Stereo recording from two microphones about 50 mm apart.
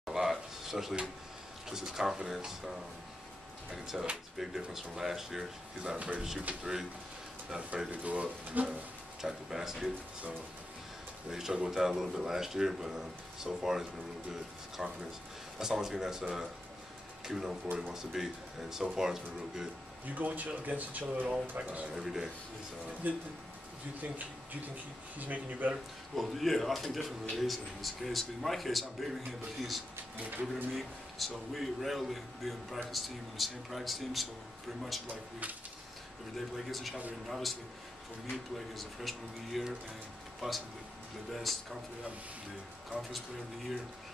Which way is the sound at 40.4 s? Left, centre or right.
Centre.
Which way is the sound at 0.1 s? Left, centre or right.
Centre.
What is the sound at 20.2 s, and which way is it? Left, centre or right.
Speech, right.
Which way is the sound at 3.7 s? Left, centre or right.
Centre.